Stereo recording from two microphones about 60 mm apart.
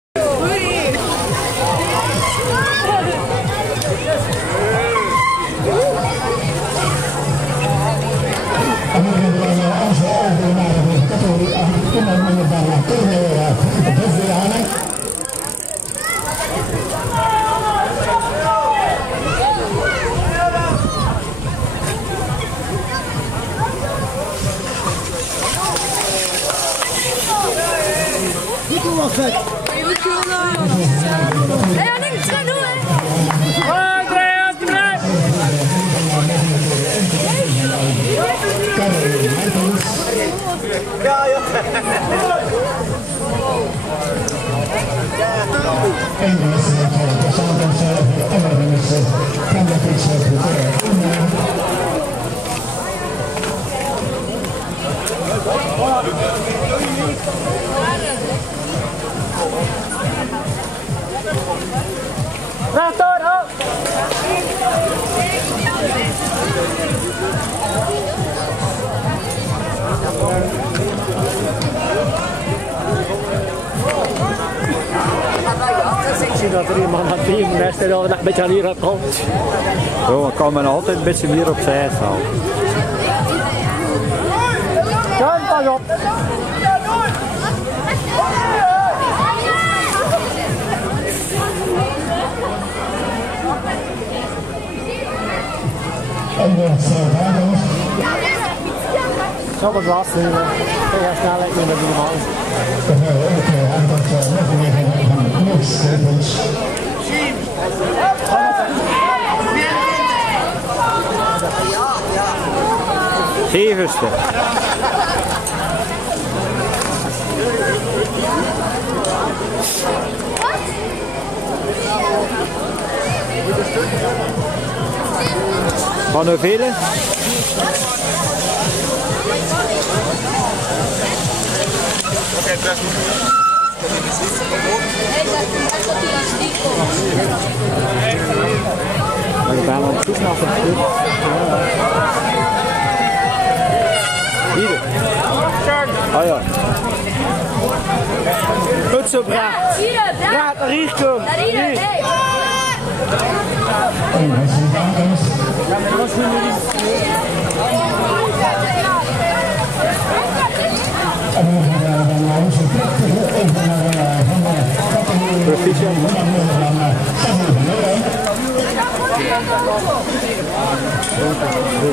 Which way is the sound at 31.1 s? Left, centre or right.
Right.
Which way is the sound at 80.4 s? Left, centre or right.
Right.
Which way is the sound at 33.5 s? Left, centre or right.
Centre.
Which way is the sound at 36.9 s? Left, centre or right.
Right.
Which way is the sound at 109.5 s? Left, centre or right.
Centre.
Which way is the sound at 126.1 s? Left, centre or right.
Right.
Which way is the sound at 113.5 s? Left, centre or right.
Right.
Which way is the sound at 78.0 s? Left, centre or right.
Right.